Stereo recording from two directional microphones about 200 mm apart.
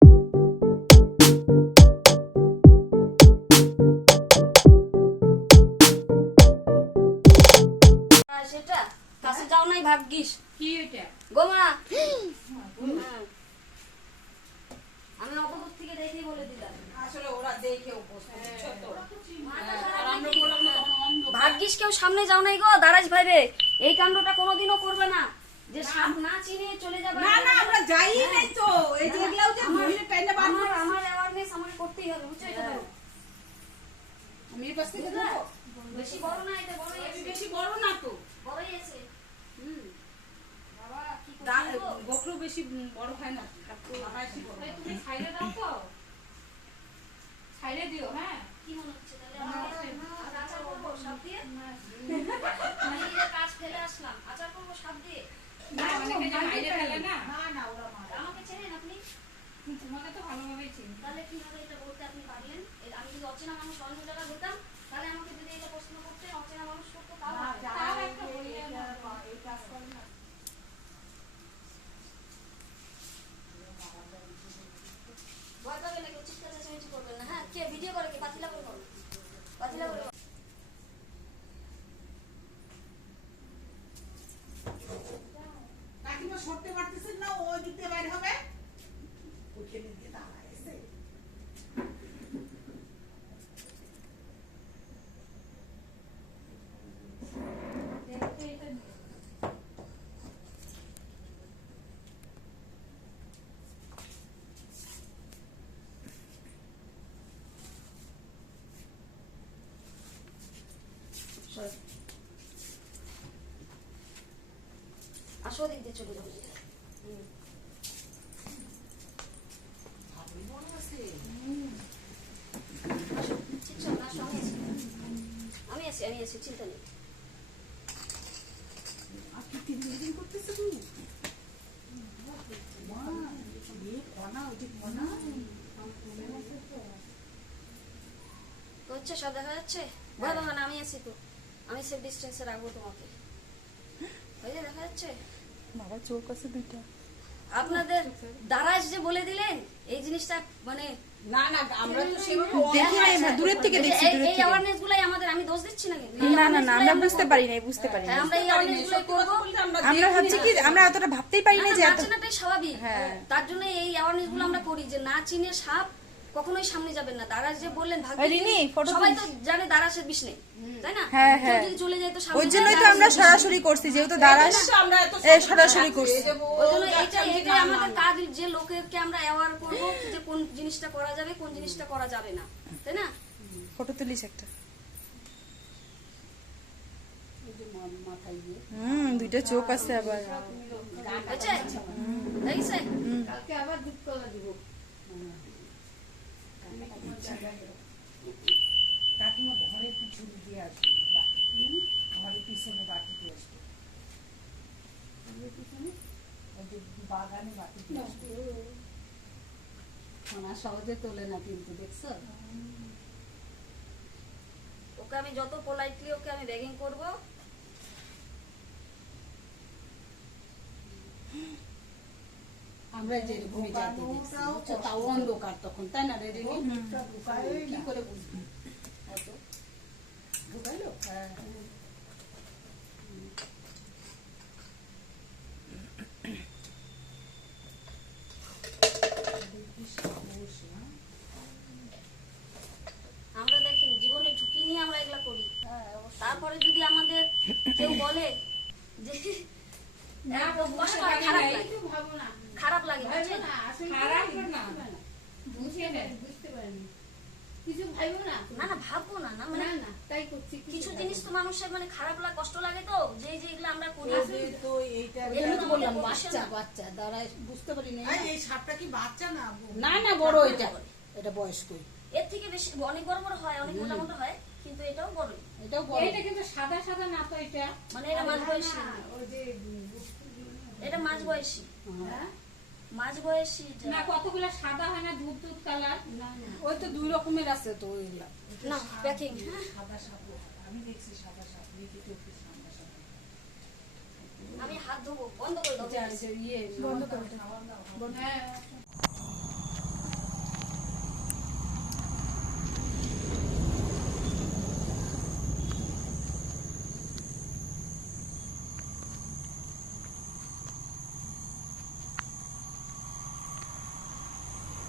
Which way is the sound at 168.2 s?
10° right (ahead or behind).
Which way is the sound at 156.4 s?
15° right (ahead or behind).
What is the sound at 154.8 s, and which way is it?
A woman's voice, 5° left (ahead or behind).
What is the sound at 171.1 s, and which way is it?
A woman's voice, 15° right (ahead or behind).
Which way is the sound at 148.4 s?
Centre (ahead or behind).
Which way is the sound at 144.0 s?
15° right (ahead or behind).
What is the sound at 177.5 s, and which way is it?
Speech, centre (ahead or behind).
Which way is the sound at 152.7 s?
20° right (ahead or behind).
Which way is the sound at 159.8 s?
20° right (ahead or behind).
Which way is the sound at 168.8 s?
Centre (ahead or behind).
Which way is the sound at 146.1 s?
15° right (ahead or behind).